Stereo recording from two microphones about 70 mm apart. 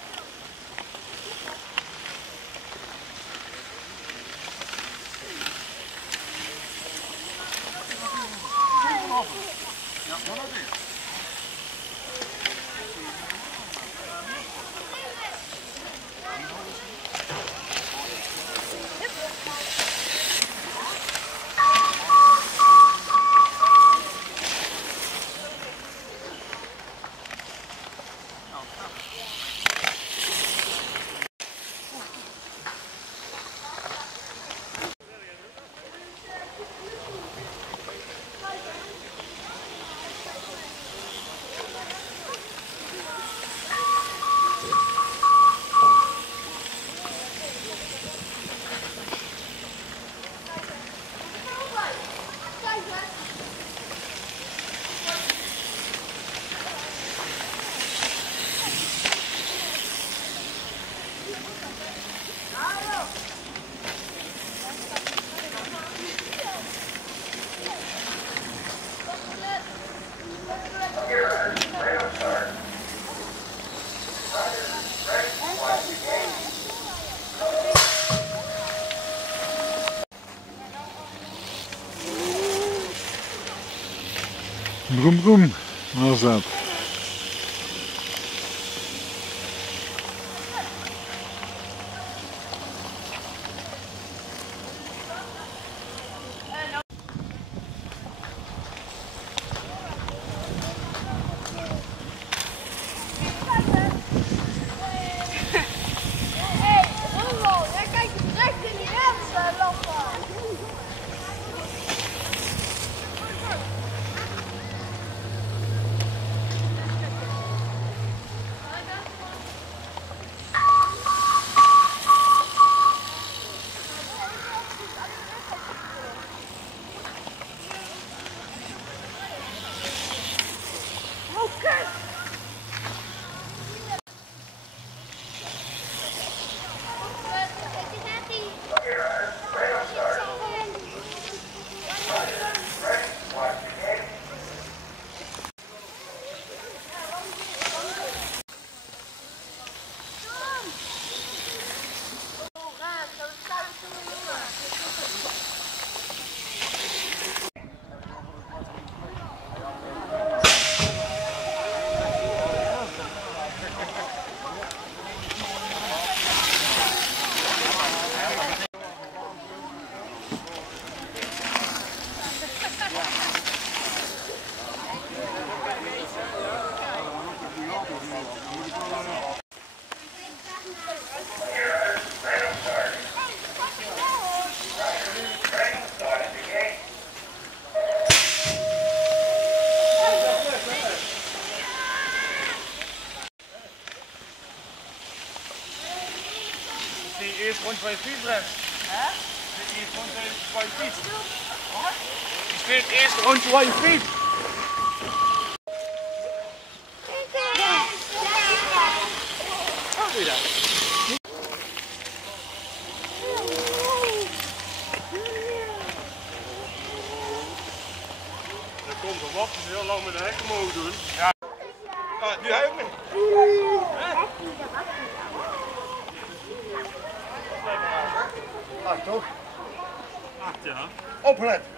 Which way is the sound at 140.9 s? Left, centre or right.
Centre.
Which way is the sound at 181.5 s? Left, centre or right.
Centre.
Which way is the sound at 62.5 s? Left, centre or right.
Left.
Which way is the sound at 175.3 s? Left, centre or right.
Left.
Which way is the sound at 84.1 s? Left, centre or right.
Centre.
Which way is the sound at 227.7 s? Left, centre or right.
Right.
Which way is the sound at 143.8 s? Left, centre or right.
Left.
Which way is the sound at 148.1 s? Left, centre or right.
Right.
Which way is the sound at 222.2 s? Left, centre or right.
Centre.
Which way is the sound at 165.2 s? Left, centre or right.
Centre.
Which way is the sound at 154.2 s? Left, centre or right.
Left.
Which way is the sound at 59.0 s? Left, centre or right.
Centre.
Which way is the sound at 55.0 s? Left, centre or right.
Centre.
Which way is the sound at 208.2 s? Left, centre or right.
Right.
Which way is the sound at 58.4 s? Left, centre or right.
Right.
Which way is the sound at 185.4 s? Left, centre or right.
Right.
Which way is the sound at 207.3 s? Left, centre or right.
Centre.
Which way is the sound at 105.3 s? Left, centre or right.
Centre.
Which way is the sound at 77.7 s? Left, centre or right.
Left.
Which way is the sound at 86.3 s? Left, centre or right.
Centre.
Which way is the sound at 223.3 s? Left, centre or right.
Right.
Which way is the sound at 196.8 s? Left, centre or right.
Centre.